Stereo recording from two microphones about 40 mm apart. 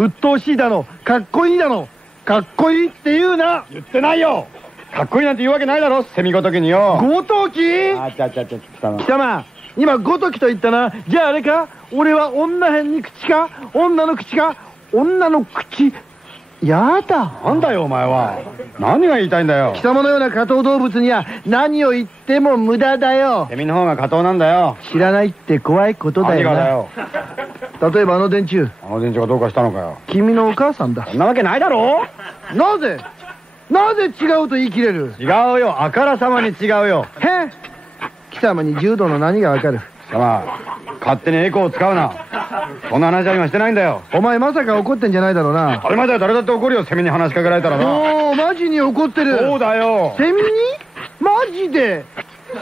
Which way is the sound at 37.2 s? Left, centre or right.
Left.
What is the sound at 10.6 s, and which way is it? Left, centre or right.
Speech, left.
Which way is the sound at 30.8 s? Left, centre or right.
Left.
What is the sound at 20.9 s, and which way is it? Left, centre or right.
Speech, left.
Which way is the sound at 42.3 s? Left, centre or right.
Centre.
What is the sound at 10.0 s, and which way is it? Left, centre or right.
Speech, centre.